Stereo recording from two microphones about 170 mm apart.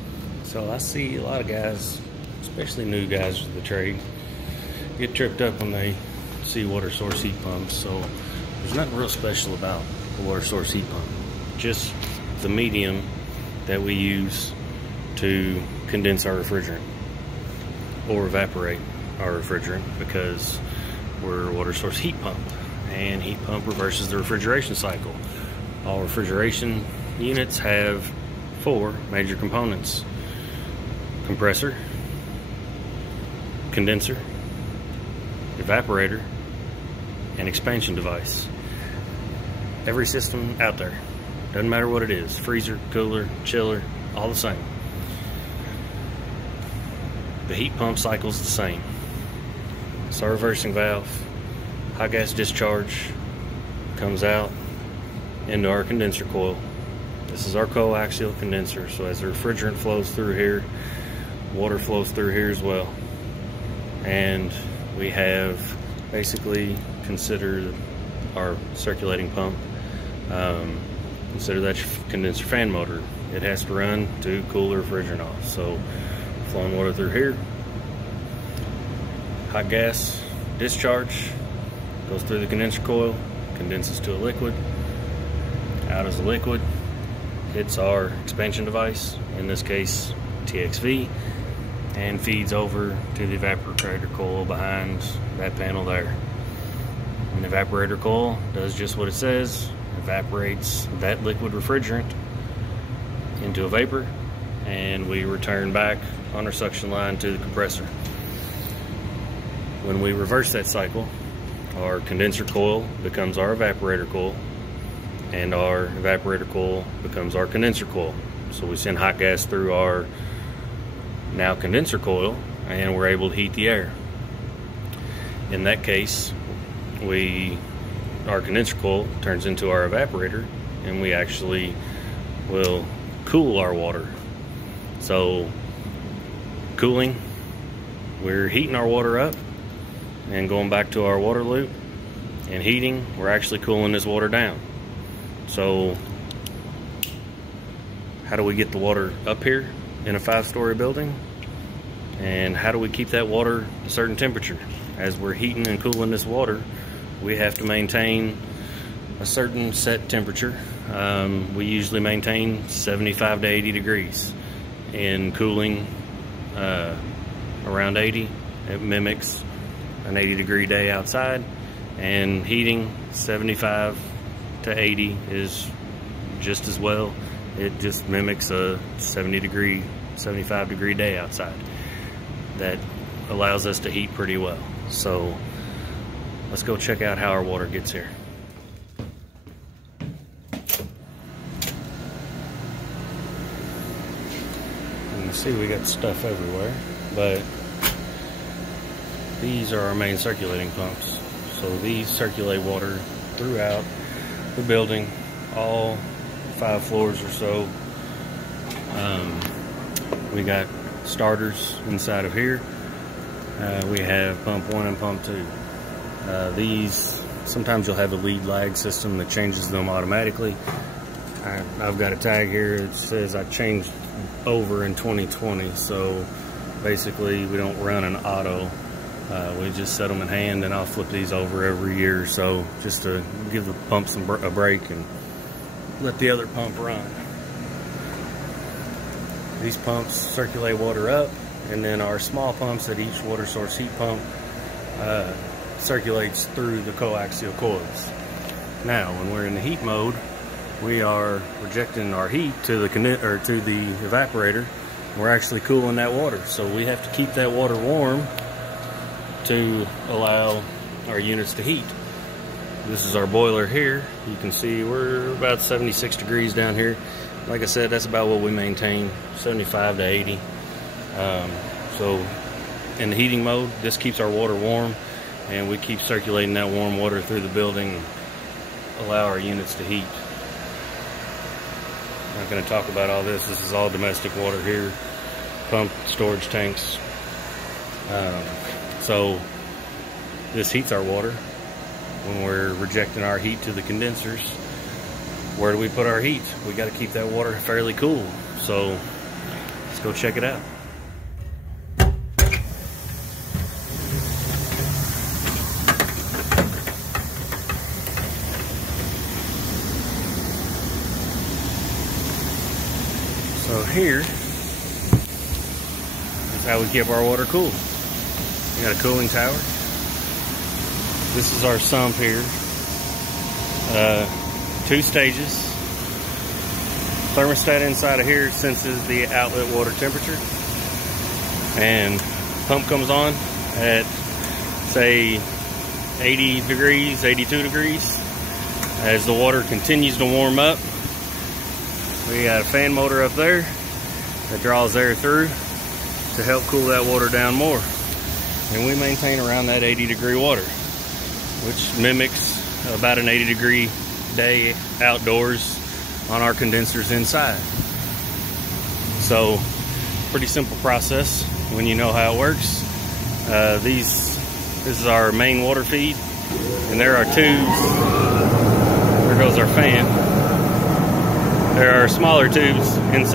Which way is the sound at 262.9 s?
10° left (ahead or behind).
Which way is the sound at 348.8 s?
15° left (ahead or behind).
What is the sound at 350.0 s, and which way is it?
Speech, 5° left (ahead or behind).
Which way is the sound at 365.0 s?
Centre (ahead or behind).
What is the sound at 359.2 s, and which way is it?
Speech, 10° left (ahead or behind).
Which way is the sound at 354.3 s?
20° left (ahead or behind).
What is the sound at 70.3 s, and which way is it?
Speech, centre (ahead or behind).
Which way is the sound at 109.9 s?
20° right (ahead or behind).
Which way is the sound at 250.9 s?
25° left (ahead or behind).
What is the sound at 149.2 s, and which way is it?
Speech, centre (ahead or behind).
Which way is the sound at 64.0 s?
5° right (ahead or behind).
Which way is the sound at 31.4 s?
10° right (ahead or behind).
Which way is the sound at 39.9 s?
20° right (ahead or behind).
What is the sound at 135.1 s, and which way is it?
Speech, centre (ahead or behind).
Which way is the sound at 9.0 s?
30° left (ahead or behind).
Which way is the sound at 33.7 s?
10° right (ahead or behind).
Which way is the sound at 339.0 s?
Centre (ahead or behind).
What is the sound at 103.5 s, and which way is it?
Speech, centre (ahead or behind).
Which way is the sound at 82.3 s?
10° right (ahead or behind).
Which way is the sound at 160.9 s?
5° right (ahead or behind).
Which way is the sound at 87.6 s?
Centre (ahead or behind).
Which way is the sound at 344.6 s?
5° right (ahead or behind).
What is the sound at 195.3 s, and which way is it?
Speech, 20° left (ahead or behind).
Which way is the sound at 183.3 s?
10° right (ahead or behind).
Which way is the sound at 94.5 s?
Centre (ahead or behind).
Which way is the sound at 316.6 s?
5° left (ahead or behind).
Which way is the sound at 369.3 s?
Centre (ahead or behind).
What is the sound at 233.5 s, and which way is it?
Speech, 10° right (ahead or behind).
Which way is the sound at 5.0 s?
10° left (ahead or behind).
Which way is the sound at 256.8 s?
25° left (ahead or behind).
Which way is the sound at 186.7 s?
10° right (ahead or behind).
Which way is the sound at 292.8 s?
15° left (ahead or behind).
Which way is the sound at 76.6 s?
10° right (ahead or behind).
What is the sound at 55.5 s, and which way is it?
Speech, 5° right (ahead or behind).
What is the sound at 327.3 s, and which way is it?
Speech, 10° right (ahead or behind).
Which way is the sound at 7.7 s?
25° left (ahead or behind).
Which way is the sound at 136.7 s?
5° right (ahead or behind).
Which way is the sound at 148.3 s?
15° right (ahead or behind).